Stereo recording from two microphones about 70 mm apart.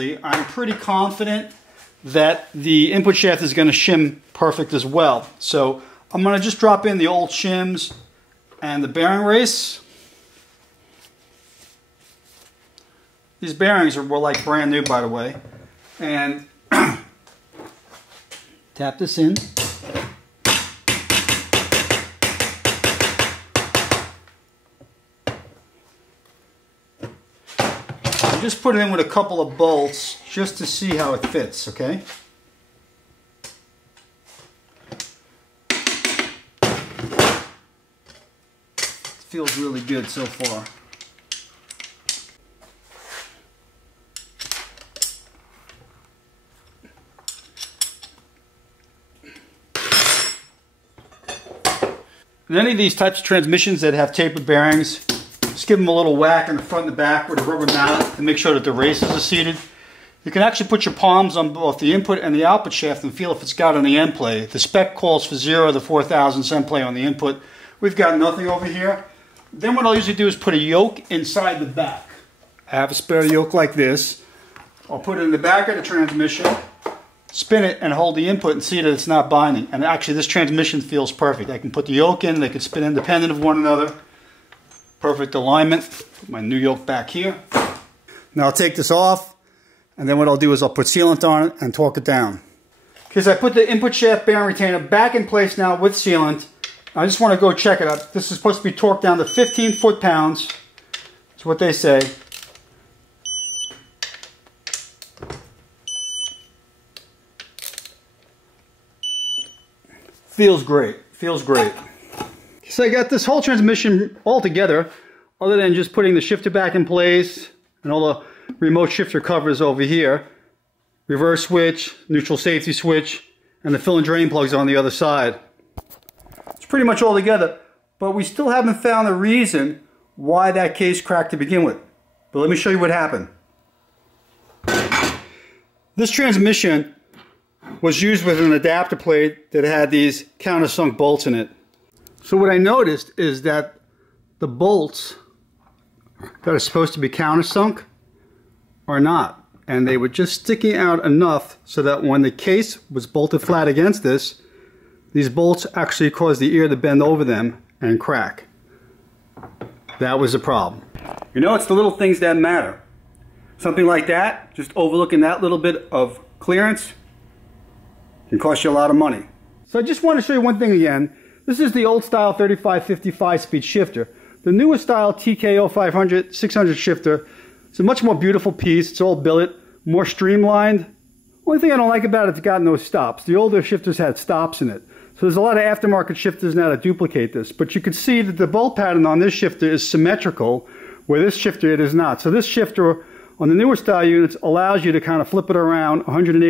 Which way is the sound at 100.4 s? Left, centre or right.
Centre.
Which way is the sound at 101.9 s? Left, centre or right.
Centre.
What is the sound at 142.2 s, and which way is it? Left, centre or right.
Speech, centre.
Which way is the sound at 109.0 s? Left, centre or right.
Centre.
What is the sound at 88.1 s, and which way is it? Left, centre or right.
Speech, right.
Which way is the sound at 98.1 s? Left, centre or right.
Centre.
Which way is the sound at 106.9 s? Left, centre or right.
Centre.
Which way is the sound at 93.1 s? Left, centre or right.
Left.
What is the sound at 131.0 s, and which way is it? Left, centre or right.
Speech, centre.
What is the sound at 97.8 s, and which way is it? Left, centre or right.
Speech, centre.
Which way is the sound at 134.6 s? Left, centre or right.
Centre.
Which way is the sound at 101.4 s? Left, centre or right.
Centre.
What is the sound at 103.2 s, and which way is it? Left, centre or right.
Smoke detector, centre.